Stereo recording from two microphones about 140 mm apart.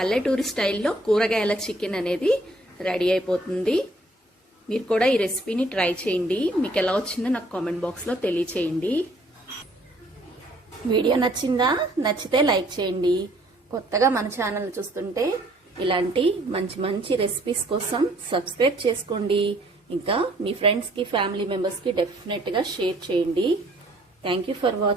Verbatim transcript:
పల్లెటూరి స్టైల్లో కూరగాయల చికెన్ అనేది రెడీ అయిపోతుంది. మీరు కూడా ఈ రెసిపీని ట్రై చేయండి. మీకు ఎలా వచ్చిందో నాకు కామెంట్ బాక్స్లో తెలియచేయండి. వీడియో నచ్చిందా? నచ్చితే లైక్ చేయండి. కొత్తగా మన ఛానల్ చూస్తుంటే ఇలాంటి మంచి మంచి రెసిపీస్ కోసం సబ్స్క్రైబ్ చేసుకోండి. ఇంకా మీ ఫ్రెండ్స్కి ఫ్యామిలీ మెంబర్స్కి డెఫినెట్గా షేర్ చేయండి. Thank you for watching.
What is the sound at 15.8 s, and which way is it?
A woman's voice, 40° right (ahead or behind).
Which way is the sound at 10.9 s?
35° right (ahead or behind).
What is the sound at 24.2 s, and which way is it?
A woman's voice, 40° right (ahead or behind).